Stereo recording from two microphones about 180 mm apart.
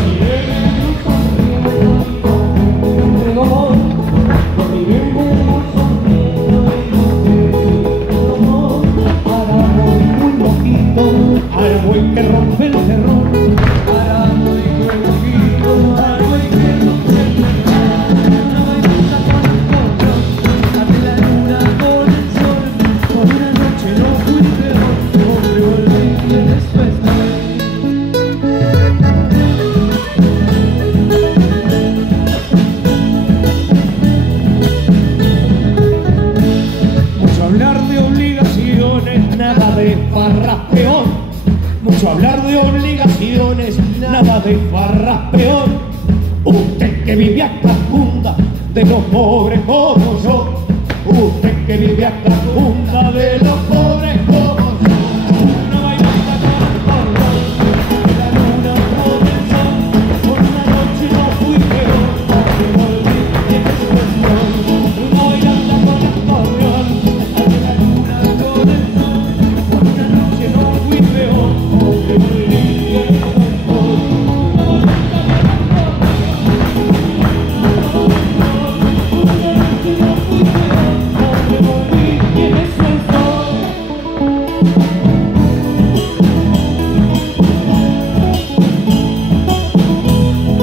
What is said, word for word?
Hablar de obligaciones, nada de farraspeón. Usted que vive a cajunda de los pobres como yo, usted que vive a cajunda de los pobres como yo. Una bailanta con el cordón, de la luna con el sol, por una noche no fui peor, porque volví y en su cuestión. Una bailanta con el cordón, de la luna con el sol, por una noche no fui peor.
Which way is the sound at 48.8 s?
50° right (ahead or behind).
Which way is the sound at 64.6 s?
45° right (ahead or behind).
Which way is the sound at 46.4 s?
50° right (ahead or behind).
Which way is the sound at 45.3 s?
50° right (ahead or behind).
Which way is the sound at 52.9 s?
55° right (ahead or behind).